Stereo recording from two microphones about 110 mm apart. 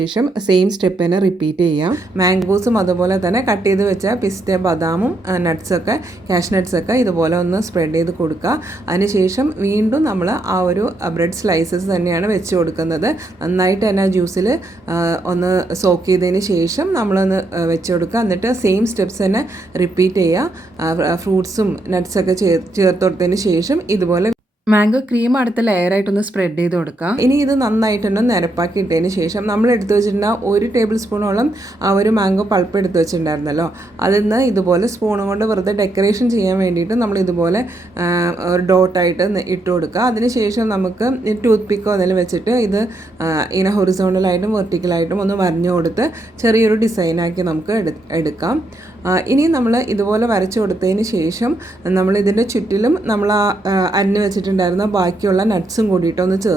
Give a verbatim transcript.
ശേഷം same step തന്നെ repeat ചെയ്യാം. മാംഗോസും അതുപോലെ തന്നെ കട്ട് ചെയ്ത് വെച്ച പിസ്ത ബദാമും നട്ട്സൊക്കെ കാഷ് നട്ട്സൊക്കെ ഇതുപോലെ ഒന്ന് സ്പ്രെഡ് ചെയ്ത് കൊടുക്കുക. അതിനുശേഷം വീണ്ടും നമ്മൾ ആ ഒരു ബ്രെഡ് സ്ലൈസസ് തന്നെയാണ് വെച്ച് കൊടുക്കുന്നത്. നന്നായിട്ട് തന്നെ ജ്യൂസിൽ ഒന്ന് സോക്ക് ചെയ്തതിന് ശേഷം നമ്മളൊന്ന് വെച്ച് കൊടുക്കുക. എന്നിട്ട് സെയിം സ്റ്റെപ്സ് തന്നെ റിപ്പീറ്റ് ചെയ്യുക. ഫ്രൂട്ട്സും നട്ട്സൊക്കെ ചേർ ചേർത്ത് കൊടുത്തതിന് ശേഷം ഇതുപോലെ മാംഗോ ക്രീം അടുത്ത ലെയറായിട്ടൊന്ന് സ്പ്രെഡ് ചെയ്ത് കൊടുക്കുക. ഇനി ഇത് നന്നായിട്ടൊന്ന് നിരപ്പാക്കി ഇട്ടതിന് ശേഷം നമ്മൾ എടുത്തു വെച്ചിട്ടുണ്ടാകും ഒരു ടേബിൾ സ്പൂണോളം ആ ഒരു മാംഗോ പൾപ്പ് എടുത്ത് വെച്ചിട്ടുണ്ടായിരുന്നല്ലോ, അതിൽ നിന്ന് ഇതുപോലെ സ്പൂണും കൊണ്ട് വെറുതെ ഡെക്കറേഷൻ ചെയ്യാൻ വേണ്ടിയിട്ട് നമ്മൾ ഇതുപോലെ ഒരു ഡോട്ടായിട്ട് ഇട്ട് കൊടുക്കുക. അതിനുശേഷം നമുക്ക് ടൂത്ത് പിക്കോ അതിൽ വെച്ചിട്ട് ഇത് ഇങ്ങനെ ഹൊറിസോണ്ടലായിട്ടും വെർട്ടിക്കലായിട്ടും ഒന്ന് വരഞ്ഞു കൊടുത്ത് ചെറിയൊരു ഡിസൈനാക്കി നമുക്ക് എടു എടുക്കാം ഇനി നമ്മൾ ഇതുപോലെ വരച്ചു കൊടുത്തതിന് ശേഷം നമ്മൾ ഇതിൻ്റെ ചുറ്റിലും നമ്മൾ അരിഞ്ഞ് വെച്ചിട്ടുണ്ടായിരുന്ന ബാക്കിയുള്ള നട്ട്സും കൂടിയിട്ടൊന്ന് ചേർത്ത്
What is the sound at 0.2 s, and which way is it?
Speech, 40° right (ahead or behind).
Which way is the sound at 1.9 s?
30° right (ahead or behind).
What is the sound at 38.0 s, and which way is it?
Speech, 30° right (ahead or behind).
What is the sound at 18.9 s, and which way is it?
A woman's voice, 25° right (ahead or behind).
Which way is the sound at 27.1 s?
30° right (ahead or behind).